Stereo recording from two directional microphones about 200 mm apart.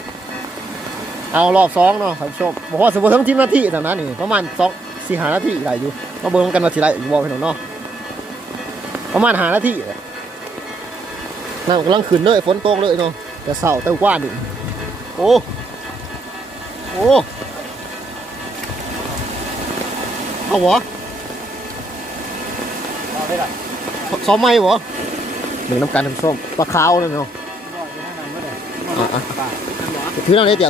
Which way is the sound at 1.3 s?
5° right (ahead or behind).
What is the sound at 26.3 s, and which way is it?
Speech, 15° left (ahead or behind).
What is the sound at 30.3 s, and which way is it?
Speech, 30° left (ahead or behind).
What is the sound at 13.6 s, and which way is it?
Speech, 15° right (ahead or behind).